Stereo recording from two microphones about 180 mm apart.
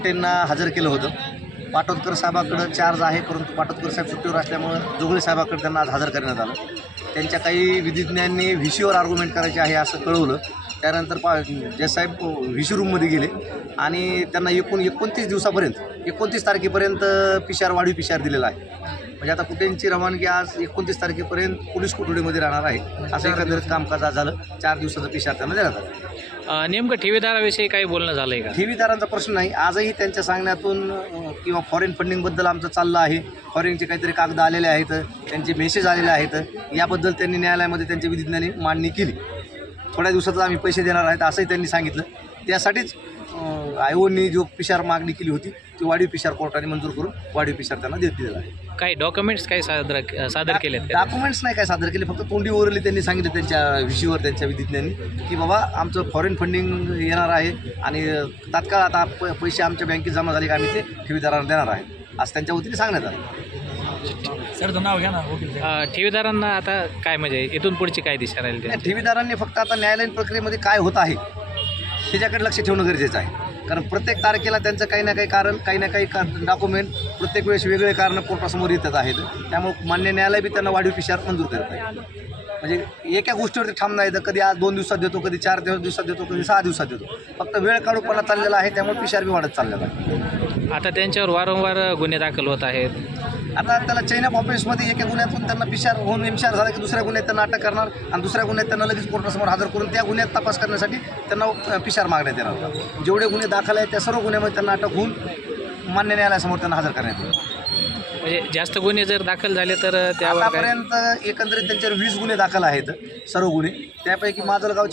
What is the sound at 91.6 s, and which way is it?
A man's voice, centre (ahead or behind).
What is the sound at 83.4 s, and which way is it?
A man's voice, 5° left (ahead or behind).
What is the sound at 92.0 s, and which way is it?
A man's voice, 5° left (ahead or behind).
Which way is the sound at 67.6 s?
5° left (ahead or behind).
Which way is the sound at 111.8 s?
Centre (ahead or behind).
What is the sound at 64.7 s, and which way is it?
A man's voice, 40° right (ahead or behind).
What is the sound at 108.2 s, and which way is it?
A man's voice, centre (ahead or behind).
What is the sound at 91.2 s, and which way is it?
Speech, 20° right (ahead or behind).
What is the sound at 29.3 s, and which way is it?
A man's voice, centre (ahead or behind).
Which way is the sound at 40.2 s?
Centre (ahead or behind).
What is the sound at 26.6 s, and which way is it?
A man's voice, 5° left (ahead or behind).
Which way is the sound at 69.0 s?
Centre (ahead or behind).